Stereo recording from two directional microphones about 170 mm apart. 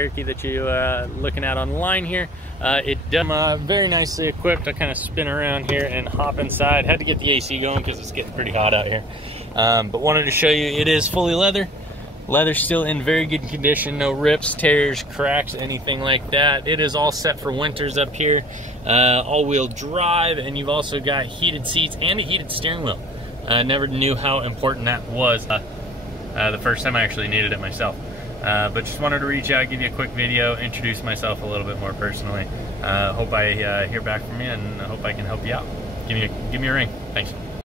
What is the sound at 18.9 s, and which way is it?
Speech, 40° right (ahead or behind).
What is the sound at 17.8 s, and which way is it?
Speech, 40° right (ahead or behind).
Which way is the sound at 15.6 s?
25° right (ahead or behind).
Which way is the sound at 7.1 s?
30° right (ahead or behind).